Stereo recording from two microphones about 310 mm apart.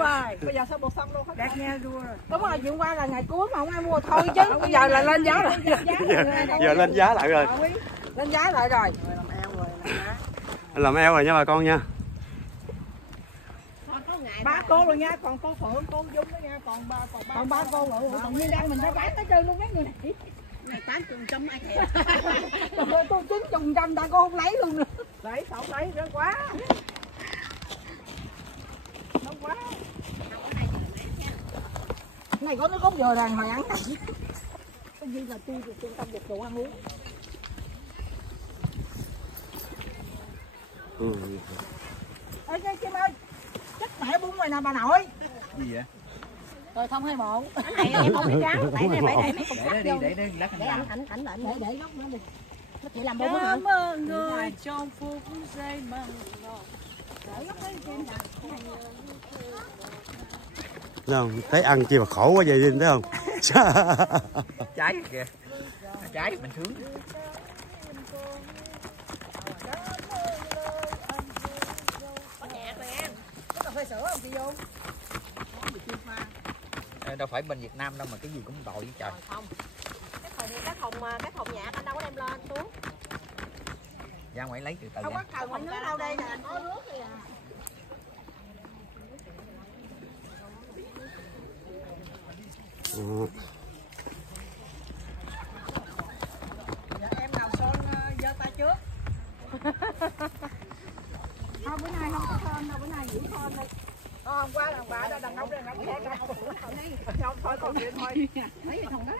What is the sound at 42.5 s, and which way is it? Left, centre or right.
Speech, centre.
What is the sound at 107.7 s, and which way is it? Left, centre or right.
Speech, right.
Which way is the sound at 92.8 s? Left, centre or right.
Centre.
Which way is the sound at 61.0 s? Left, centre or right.
Centre.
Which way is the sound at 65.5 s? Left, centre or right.
Centre.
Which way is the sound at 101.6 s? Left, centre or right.
Centre.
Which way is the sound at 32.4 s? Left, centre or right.
Centre.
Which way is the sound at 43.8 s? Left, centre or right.
Centre.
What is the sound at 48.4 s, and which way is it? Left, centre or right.
Speech, centre.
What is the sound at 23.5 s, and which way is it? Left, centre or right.
Speech, centre.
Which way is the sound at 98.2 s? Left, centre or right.
Left.